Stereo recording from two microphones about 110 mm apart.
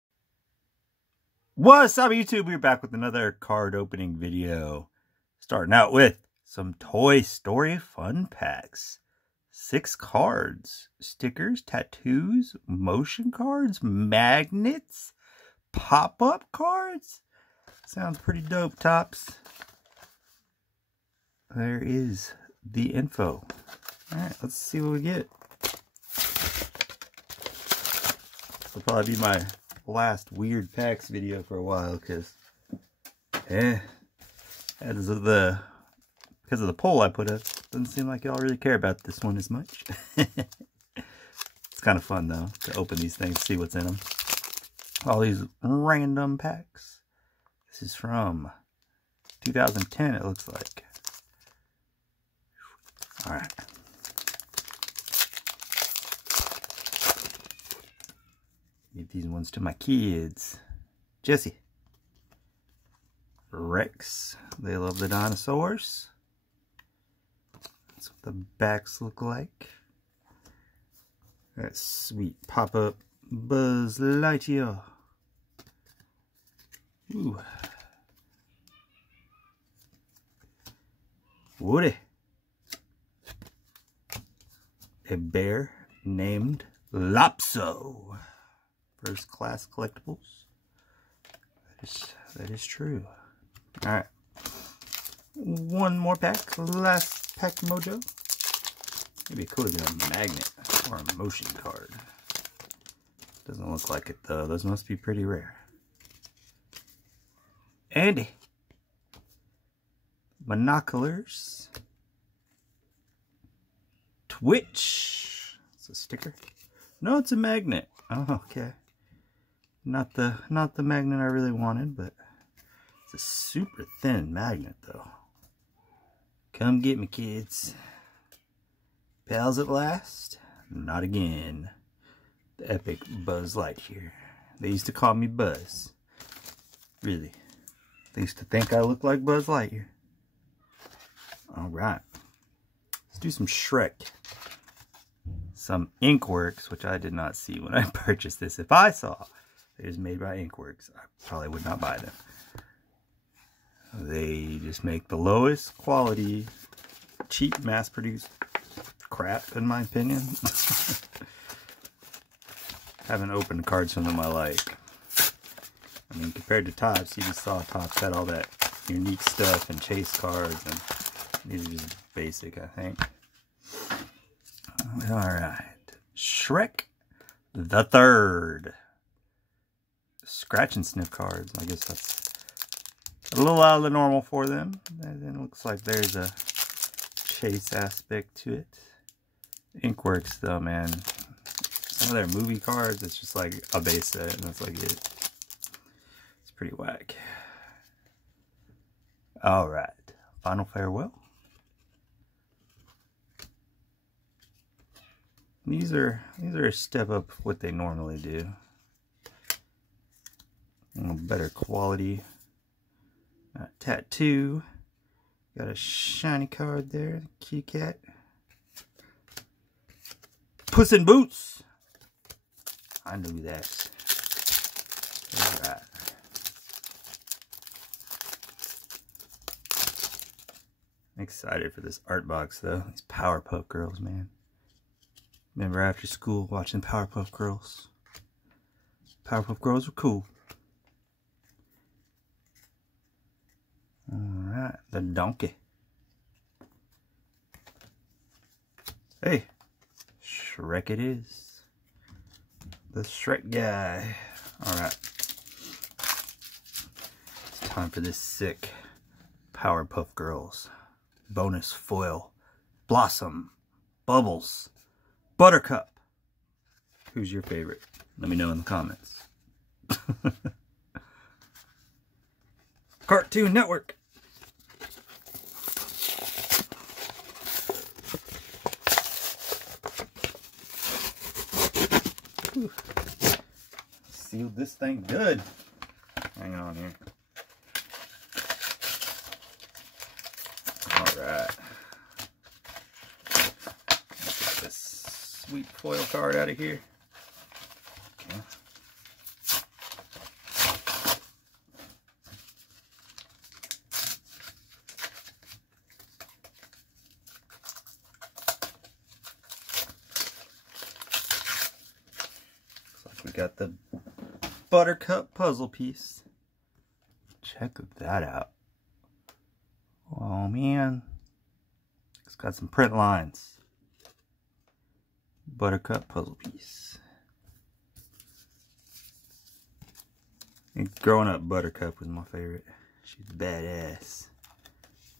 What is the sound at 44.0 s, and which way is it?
Crumpling, 5° left (ahead or behind).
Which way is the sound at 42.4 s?
5° left (ahead or behind).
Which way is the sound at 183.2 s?
15° left (ahead or behind).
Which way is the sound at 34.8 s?
15° left (ahead or behind).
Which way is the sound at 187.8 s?
10° left (ahead or behind).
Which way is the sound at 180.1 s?
15° left (ahead or behind).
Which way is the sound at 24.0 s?
25° left (ahead or behind).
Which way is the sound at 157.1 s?
25° left (ahead or behind).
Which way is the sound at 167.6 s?
25° left (ahead or behind).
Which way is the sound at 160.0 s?
40° left (ahead or behind).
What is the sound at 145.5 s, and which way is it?
Speech, 15° left (ahead or behind).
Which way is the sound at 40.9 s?
15° left (ahead or behind).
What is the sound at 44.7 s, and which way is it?
Speech, 5° left (ahead or behind).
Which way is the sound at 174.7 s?
25° left (ahead or behind).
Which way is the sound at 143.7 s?
25° left (ahead or behind).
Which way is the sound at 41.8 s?
20° left (ahead or behind).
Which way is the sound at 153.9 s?
15° left (ahead or behind).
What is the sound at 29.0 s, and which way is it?
Speech, 30° left (ahead or behind).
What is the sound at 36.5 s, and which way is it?
Speech, 15° left (ahead or behind).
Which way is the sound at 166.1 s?
20° left (ahead or behind).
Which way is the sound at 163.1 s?
25° left (ahead or behind).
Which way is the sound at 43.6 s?
20° left (ahead or behind).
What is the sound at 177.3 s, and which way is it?
Speech, 15° left (ahead or behind).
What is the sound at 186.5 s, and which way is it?
Crumpling, 25° left (ahead or behind).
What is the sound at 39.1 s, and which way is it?
Speech, 25° left (ahead or behind).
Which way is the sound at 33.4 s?
5° right (ahead or behind).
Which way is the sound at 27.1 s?
80° left.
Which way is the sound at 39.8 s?
15° left (ahead or behind).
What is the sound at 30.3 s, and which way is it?
Speech, 45° left (ahead or behind).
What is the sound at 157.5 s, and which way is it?
Speech, 30° left (ahead or behind).